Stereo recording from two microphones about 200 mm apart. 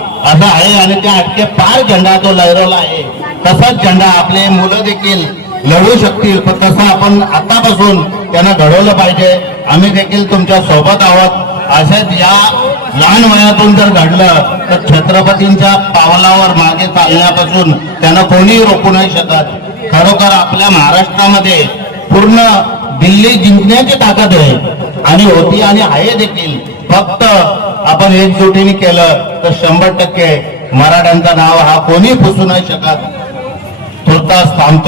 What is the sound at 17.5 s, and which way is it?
A man's voice, 55° left (ahead or behind).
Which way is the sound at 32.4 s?
55° left (ahead or behind).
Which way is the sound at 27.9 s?
50° left (ahead or behind).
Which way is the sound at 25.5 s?
50° left (ahead or behind).